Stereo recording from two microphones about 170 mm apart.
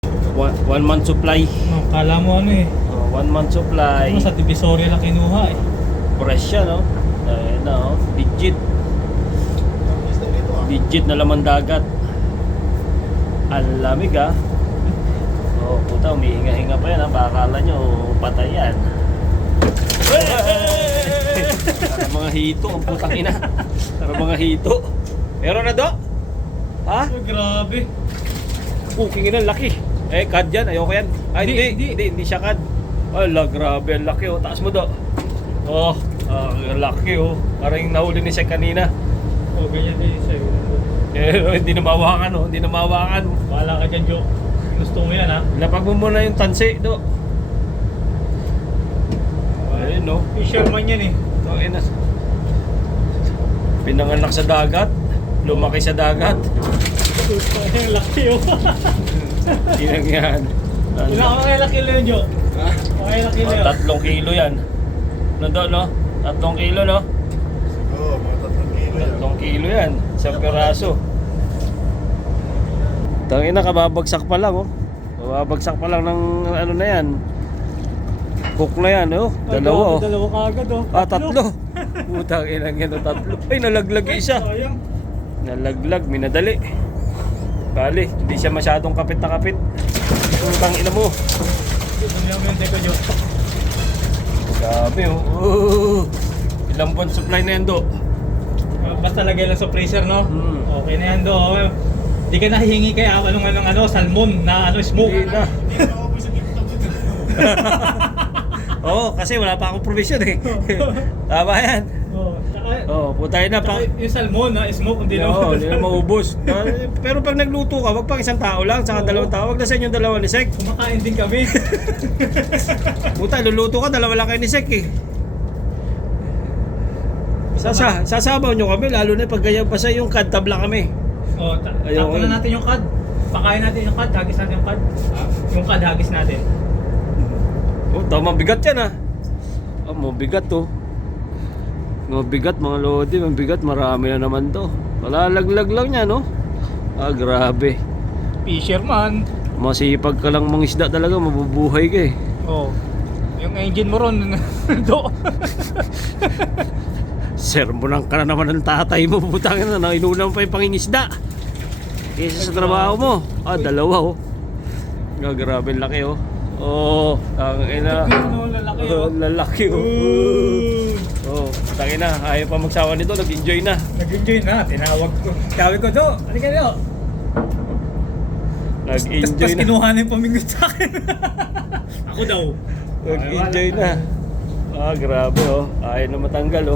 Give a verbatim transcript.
One, one month supply. No, kala mo ano eh. Oh, one month supply. Ano, sa Divisoria lang kinuha eh. Fresh siya, no? Ayan na, oh. Legit. Legit na laman dagat. Ang lamig, ah. Oh, puta, umihinga-hinga pa yan, ah. Baka akala nyo, patay yan. Para mga hito, ang putang ina. Para mga hito. Meron na do? Ha? Oh, grabe. Puking ina, laki. Eh, kad yan, ayoko yan. Ay, hindi, hindi, hindi, hindi siya kad. Ala, grabe, ang laki, oh. Taas mo do. Oh, uh, laki, oh. Parang nahuli ni siya kanina. Oh, ganyan din siya. Eh, hindi na mawakan, oh. Hindi na mawakan. Bahala ka dyan, Joe. Gusto mo yan, ha? Lapag mo muna yung tansi, do. Ayun, no? Fisherman yan, eh. Okay na. Pinanganak sa dagat. Lumaki sa dagat. Ang laki, oh. Tinang yan. Ilang kailang kilo yun, Joe? Ha? Kailang kilo yun? Tatlong kilo yan. Nando, no? Tatlong kilo, no? Oo, mga tatlong kilo yan. Tatlong kilo yan. Isang peraso. Tangin na, kababagsak pa lang, oh. Kababagsak pa lang ng ano na yan. Cook na yan, oh. Dalawa, oh. Dalawa kagad, oh. Ah, tatlo. Putang inang yan, oh. Tatlo. Ay, nalaglag isa. Nalaglag, minadali. Bali, hindi siya masyadong kapit na kapit. Putang ina mo. Grabe, oh. Uh, ilang buwan supply na yan, do? Basta lagay lang sa freezer, no? Hmm. Okay na yan, do. Hindi ka nahihingi kaya anong anong ano, salmon na ano, smoke. Hindi na. Oo, kasi wala pa akong provision eh. Tama yan. Oo, oh, putay na pa. Yung salmon na smoke hindi na. Oo, hindi na maubos. Pero pag nagluto ka, wag pang isang tao lang, saka dalawang tao. Wag na sa inyong dalawa ni Sek. Kumakain din kami. Puta, luluto ka, dalawa lang kayo ni Sek eh. Sasa, sasabaw nyo kami, lalo na pag ganyan pa sa yung cad tabla kami. Oo, ta tapo na natin yung cad. Pakain natin yung cad, hagis natin yung cad. Ha? Yung cad, hagis natin. Oh, tama, bigat yan ah. Oh, mabigat to. Mabigat mga lodi, mabigat, marami na naman to. Malalaglag lang niya, no? Ah, grabe. Fisherman. Masipag ka lang mangisda talaga, mabubuhay ka eh. Oh. Yung engine mo ron, do. Sermonan ka na naman ng tatay mo, putangin na, nainunan pa yung pangingisda. Kesa sa trabaho mo. Ah, dalawa oh. Ah, grabe laki oh. Oh, tangin na. Lalaki oh. Lalaki oh. Oh, tangin na. Ayaw pa magsawa nito, nag-enjoy na. Nag-enjoy na, tinawag ko. Sabi ko, do, halika nyo. Nag-enjoy na. Tapos kinuha na yung pamingot sa akin. Ako daw. Nag-enjoy na. Ah, grabe oh. Ayaw na matanggal oh.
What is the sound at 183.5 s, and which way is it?
Speech, 20° left (ahead or behind).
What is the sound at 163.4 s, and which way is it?
Speech, 15° left (ahead or behind).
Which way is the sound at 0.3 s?
Centre (ahead or behind).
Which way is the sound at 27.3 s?
50° left (ahead or behind).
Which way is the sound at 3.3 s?
Centre (ahead or behind).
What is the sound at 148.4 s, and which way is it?
Speech, 30° right (ahead or behind).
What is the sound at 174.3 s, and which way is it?
Speech, 90° left.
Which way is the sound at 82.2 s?
20° left (ahead or behind).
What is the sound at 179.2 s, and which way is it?
Speech, 90° left.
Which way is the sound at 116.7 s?
15° left (ahead or behind).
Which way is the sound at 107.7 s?
40° right (ahead or behind).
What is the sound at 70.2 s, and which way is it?
A man's voice, 5° left (ahead or behind).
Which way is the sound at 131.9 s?
45° right (ahead or behind).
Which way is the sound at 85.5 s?
5° left (ahead or behind).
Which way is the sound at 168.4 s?
35° left (ahead or behind).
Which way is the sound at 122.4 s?
45° right (ahead or behind).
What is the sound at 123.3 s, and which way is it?
Speech, 20° left (ahead or behind).